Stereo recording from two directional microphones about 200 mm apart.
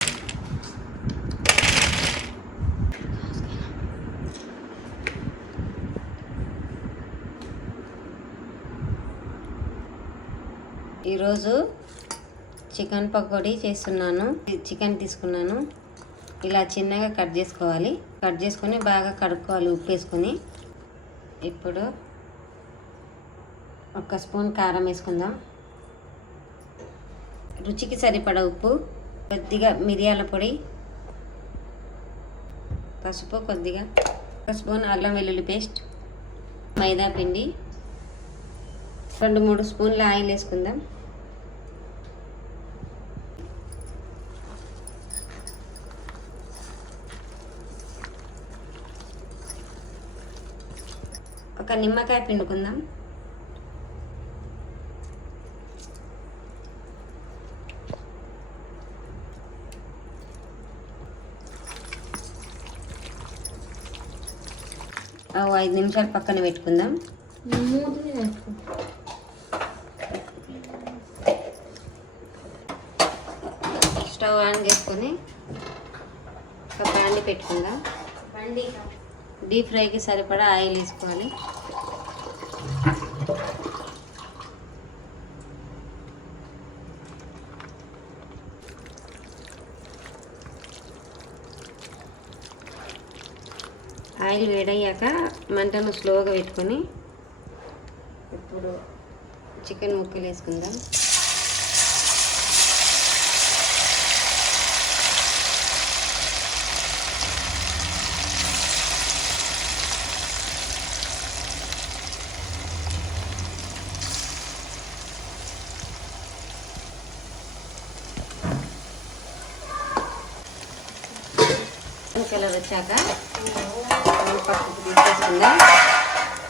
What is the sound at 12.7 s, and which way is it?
A woman's voice, 25° left (ahead or behind).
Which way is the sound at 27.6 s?
30° left (ahead or behind).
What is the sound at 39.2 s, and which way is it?
A woman's voice, 30° left (ahead or behind).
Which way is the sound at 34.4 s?
25° left (ahead or behind).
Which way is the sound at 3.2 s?
Centre (ahead or behind).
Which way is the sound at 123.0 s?
Centre (ahead or behind).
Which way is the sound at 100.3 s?
Centre (ahead or behind).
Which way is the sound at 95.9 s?
Centre (ahead or behind).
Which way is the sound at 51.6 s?
20° left (ahead or behind).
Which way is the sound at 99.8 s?
35° left (ahead or behind).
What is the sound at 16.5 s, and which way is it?
A woman's voice, 25° left (ahead or behind).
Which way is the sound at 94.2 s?
30° left (ahead or behind).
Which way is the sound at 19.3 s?
Centre (ahead or behind).